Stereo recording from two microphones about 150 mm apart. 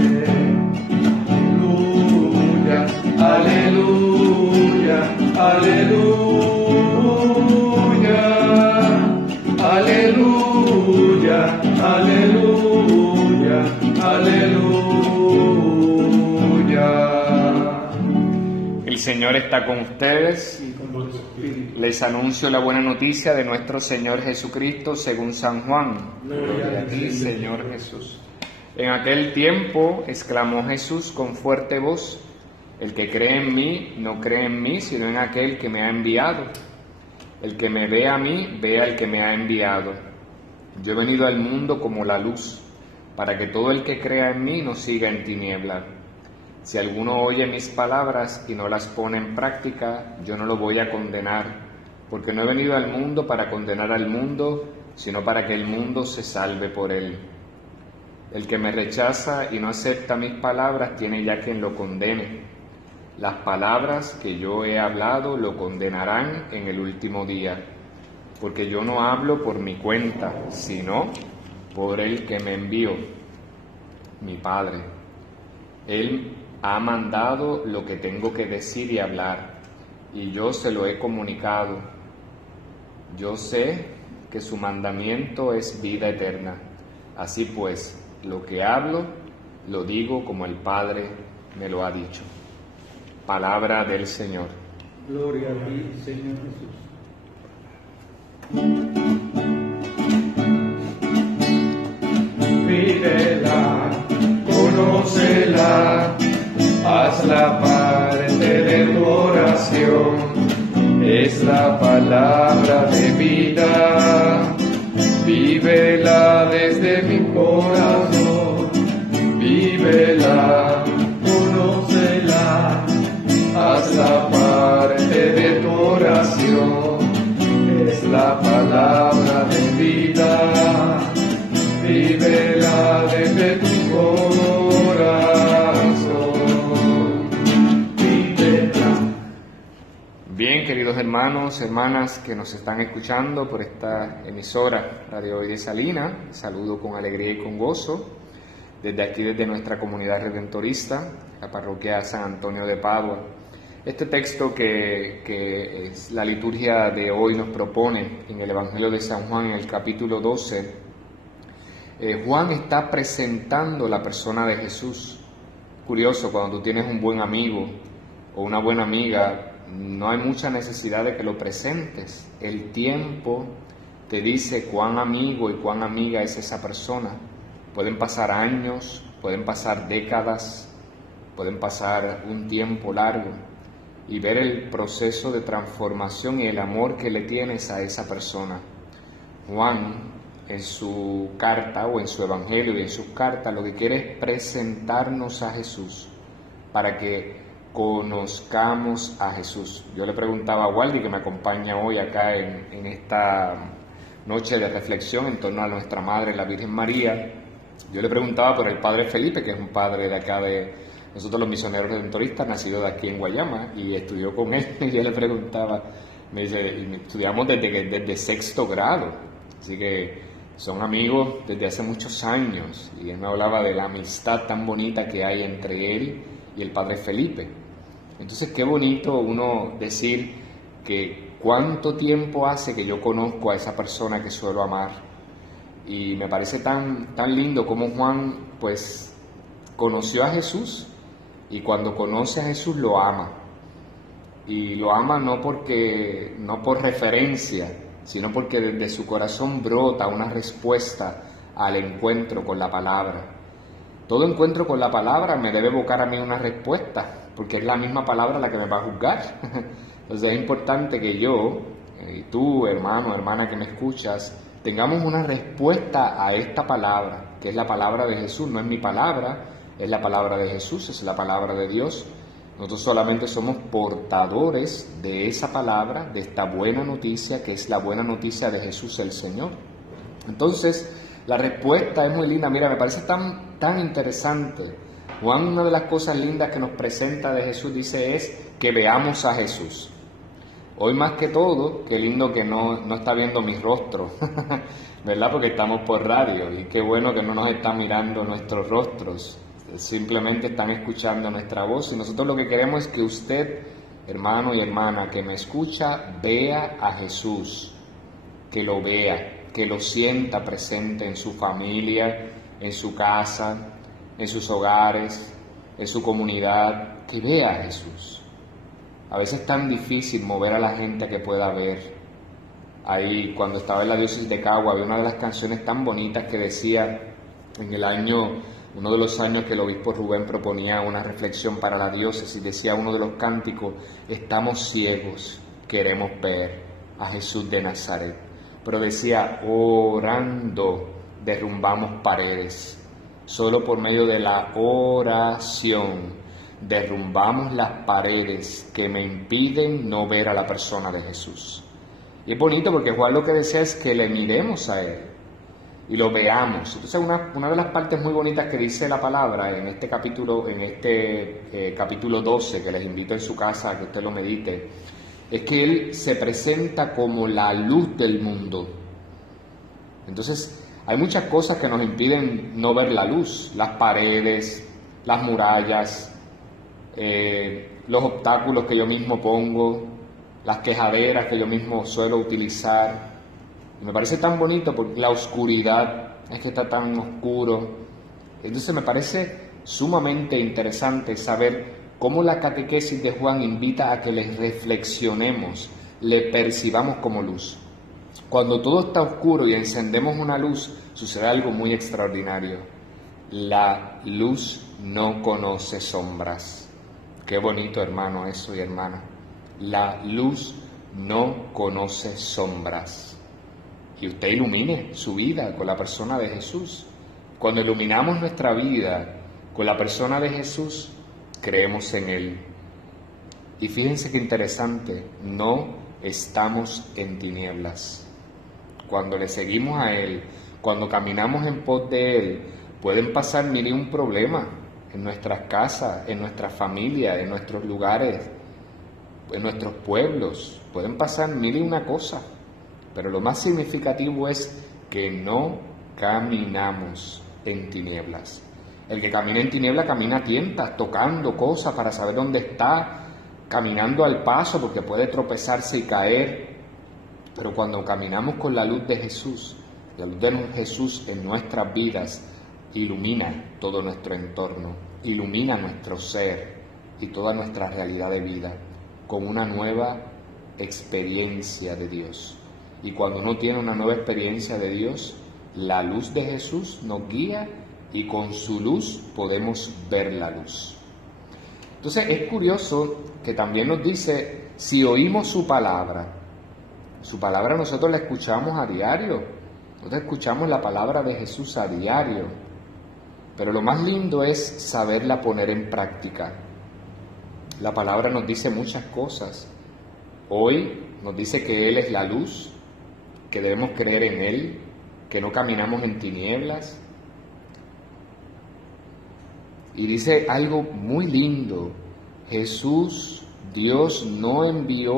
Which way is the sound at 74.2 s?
25° left (ahead or behind).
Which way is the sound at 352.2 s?
35° left (ahead or behind).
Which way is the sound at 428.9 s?
30° left (ahead or behind).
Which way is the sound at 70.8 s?
15° left (ahead or behind).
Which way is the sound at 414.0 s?
30° left (ahead or behind).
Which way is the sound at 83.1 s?
25° left (ahead or behind).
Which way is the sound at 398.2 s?
30° left (ahead or behind).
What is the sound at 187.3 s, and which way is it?
Speech, 25° left (ahead or behind).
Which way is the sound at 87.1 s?
25° left (ahead or behind).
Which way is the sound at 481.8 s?
30° left (ahead or behind).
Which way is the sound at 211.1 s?
30° left (ahead or behind).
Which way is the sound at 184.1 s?
25° left (ahead or behind).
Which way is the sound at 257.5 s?
30° left (ahead or behind).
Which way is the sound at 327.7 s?
30° left (ahead or behind).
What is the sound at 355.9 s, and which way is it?
A man's voice, 25° left (ahead or behind).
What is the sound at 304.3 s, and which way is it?
A man's voice, 30° left (ahead or behind).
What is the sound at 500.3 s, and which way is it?
A man's voice, 35° left (ahead or behind).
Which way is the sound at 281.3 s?
30° left (ahead or behind).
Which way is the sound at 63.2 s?
25° left (ahead or behind).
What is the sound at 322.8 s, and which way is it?
A man's voice, 30° left (ahead or behind).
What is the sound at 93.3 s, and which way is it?
A man's voice, 20° left (ahead or behind).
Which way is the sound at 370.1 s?
30° left (ahead or behind).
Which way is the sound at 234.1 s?
30° left (ahead or behind).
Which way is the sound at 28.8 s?
15° left (ahead or behind).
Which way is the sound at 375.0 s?
30° left (ahead or behind).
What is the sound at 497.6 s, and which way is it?
A man's voice, 30° left (ahead or behind).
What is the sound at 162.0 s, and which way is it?
A man's voice, 25° left (ahead or behind).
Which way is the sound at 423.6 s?
30° left (ahead or behind).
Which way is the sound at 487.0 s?
30° left (ahead or behind).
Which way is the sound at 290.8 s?
30° left (ahead or behind).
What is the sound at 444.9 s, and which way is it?
A man's voice, 30° left (ahead or behind).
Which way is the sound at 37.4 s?
25° left (ahead or behind).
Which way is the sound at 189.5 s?
30° left (ahead or behind).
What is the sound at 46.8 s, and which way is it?
A man's voice, 25° left (ahead or behind).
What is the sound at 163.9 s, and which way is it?
A man's voice, 25° left (ahead or behind).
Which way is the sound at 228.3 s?
30° left (ahead or behind).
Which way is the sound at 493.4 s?
30° left (ahead or behind).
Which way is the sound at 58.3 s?
25° left (ahead or behind).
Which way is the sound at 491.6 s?
25° left (ahead or behind).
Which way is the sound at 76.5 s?
20° left (ahead or behind).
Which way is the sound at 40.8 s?
25° left (ahead or behind).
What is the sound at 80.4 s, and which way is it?
A man's voice, 25° left (ahead or behind).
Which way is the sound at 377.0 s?
30° left (ahead or behind).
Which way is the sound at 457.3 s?
30° left (ahead or behind).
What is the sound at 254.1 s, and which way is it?
A man's voice, 30° left (ahead or behind).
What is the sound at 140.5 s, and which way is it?
A man's voice, 20° left (ahead or behind).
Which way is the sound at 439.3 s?
30° left (ahead or behind).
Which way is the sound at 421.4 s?
25° left (ahead or behind).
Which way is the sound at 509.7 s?
25° left (ahead or behind).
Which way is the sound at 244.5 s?
30° left (ahead or behind).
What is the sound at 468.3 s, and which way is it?
A man's voice, 30° left (ahead or behind).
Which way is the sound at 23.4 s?
20° left (ahead or behind).